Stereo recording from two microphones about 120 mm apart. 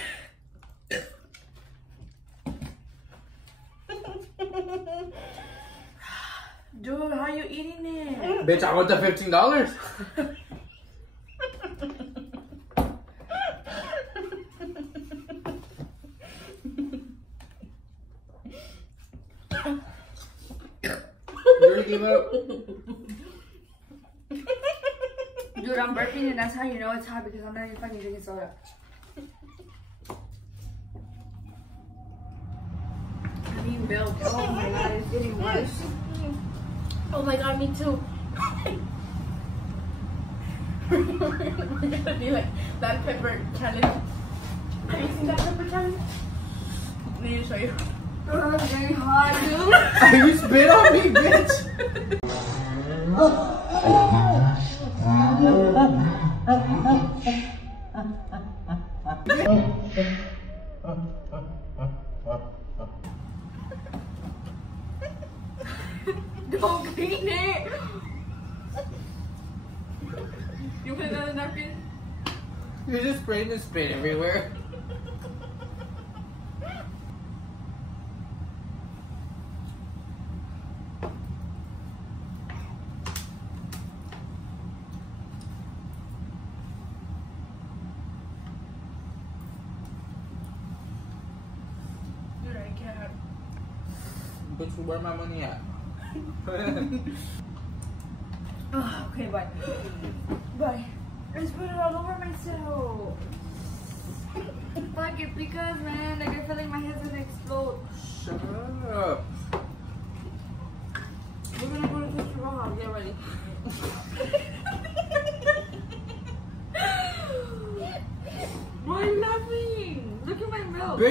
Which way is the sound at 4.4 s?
15° right (ahead or behind).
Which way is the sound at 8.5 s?
30° left (ahead or behind).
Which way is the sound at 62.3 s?
Centre (ahead or behind).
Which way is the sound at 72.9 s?
35° left (ahead or behind).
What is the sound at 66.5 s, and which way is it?
Speech, centre (ahead or behind).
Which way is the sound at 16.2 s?
15° right (ahead or behind).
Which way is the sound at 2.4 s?
15° right (ahead or behind).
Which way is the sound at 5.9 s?
5° left (ahead or behind).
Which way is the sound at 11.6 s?
5° right (ahead or behind).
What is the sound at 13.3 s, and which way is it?
Chuckle, 5° right (ahead or behind).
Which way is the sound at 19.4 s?
10° right (ahead or behind).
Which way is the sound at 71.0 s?
5° left (ahead or behind).